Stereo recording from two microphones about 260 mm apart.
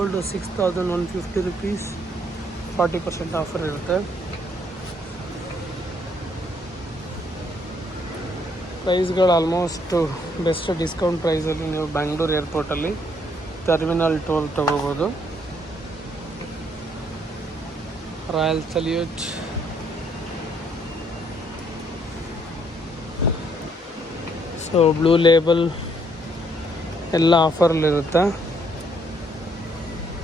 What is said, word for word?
Gold six thousand one fifty rupees, forty percent offer ಇರುತ್ತೆ. ಪ್ರೈಸ್ಗಳು almost best discount ಪ್ರೈಸಲ್ಲಿ ನೀವು Bangalore ಏರ್ಪೋರ್ಟಲ್ಲಿ terminal toll ತೊಗೋಬೋದು. Royal salute, so blue label ಎಲ್ಲ ಆಫರಲ್ಲಿರುತ್ತೆ.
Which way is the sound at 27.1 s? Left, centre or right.
Centre.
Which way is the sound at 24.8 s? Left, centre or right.
Left.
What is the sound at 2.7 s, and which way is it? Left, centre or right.
Speech, centre.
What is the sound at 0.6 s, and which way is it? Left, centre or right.
Speech, centre.